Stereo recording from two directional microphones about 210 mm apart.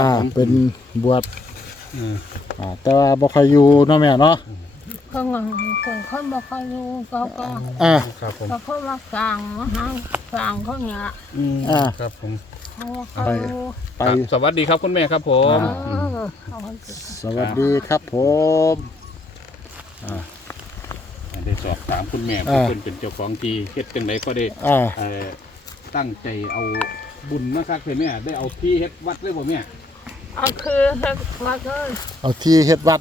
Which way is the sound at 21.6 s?
40° left (ahead or behind).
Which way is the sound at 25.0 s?
45° left (ahead or behind).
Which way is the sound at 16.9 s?
15° left (ahead or behind).